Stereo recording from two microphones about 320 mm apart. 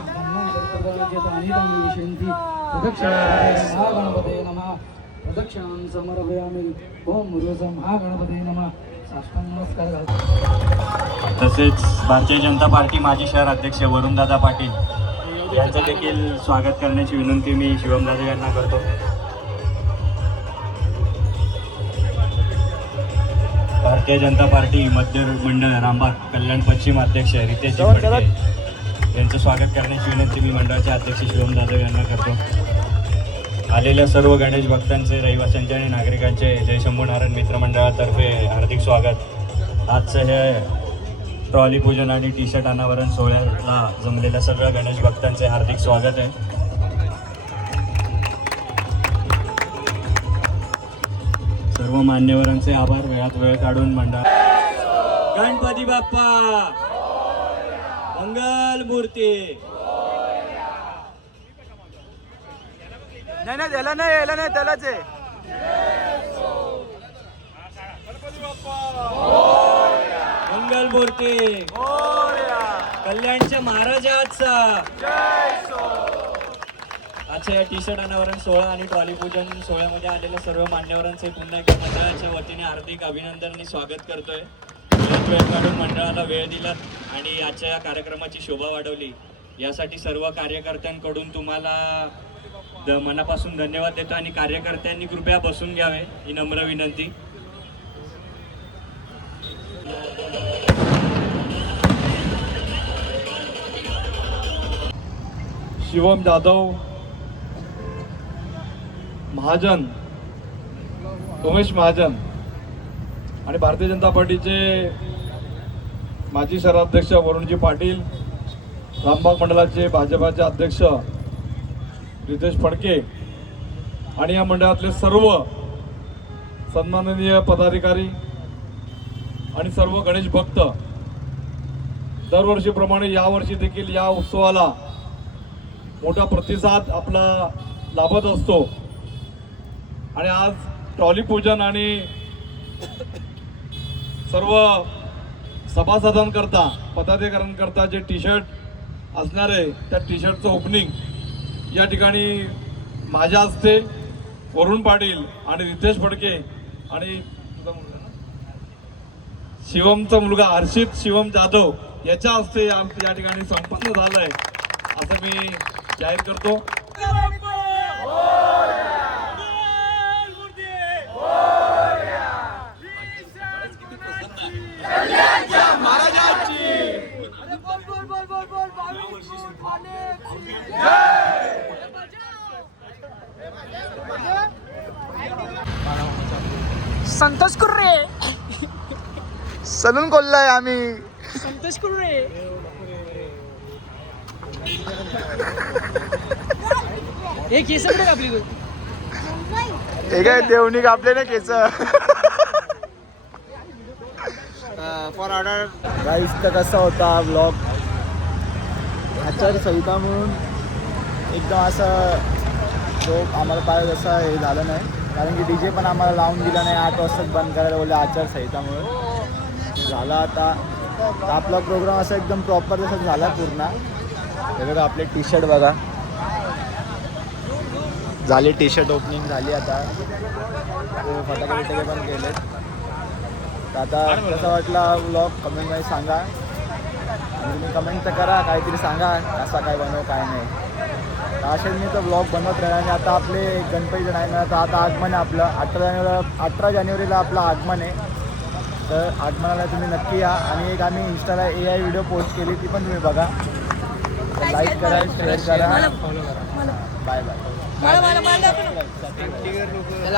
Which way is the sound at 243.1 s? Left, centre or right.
Centre.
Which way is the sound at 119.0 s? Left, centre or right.
Right.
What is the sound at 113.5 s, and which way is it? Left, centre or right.
Speech, right.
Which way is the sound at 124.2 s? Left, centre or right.
Right.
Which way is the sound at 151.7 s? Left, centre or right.
Right.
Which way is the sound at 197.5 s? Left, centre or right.
Left.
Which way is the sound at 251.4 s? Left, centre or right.
Centre.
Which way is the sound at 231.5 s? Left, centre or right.
Centre.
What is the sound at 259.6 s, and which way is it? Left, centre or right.
Speech, centre.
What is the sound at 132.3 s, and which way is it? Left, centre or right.
A man's voice, right.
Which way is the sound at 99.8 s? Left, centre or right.
Right.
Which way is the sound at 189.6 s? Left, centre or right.
Centre.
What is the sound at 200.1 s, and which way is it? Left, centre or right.
A man's voice, centre.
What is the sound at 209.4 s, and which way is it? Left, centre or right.
Speech, centre.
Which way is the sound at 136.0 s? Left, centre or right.
Right.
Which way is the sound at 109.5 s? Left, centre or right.
Right.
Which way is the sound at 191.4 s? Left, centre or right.
Left.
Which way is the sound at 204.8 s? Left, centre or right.
Centre.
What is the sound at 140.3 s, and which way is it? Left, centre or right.
A man's voice, right.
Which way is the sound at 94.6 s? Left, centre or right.
Right.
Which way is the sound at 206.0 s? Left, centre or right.
Centre.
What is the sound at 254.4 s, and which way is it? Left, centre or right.
Speech, centre.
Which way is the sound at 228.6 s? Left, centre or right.
Left.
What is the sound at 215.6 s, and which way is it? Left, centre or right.
Speech, centre.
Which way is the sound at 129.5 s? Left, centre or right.
Right.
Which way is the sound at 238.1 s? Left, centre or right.
Centre.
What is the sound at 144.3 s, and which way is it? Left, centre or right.
A man's voice, right.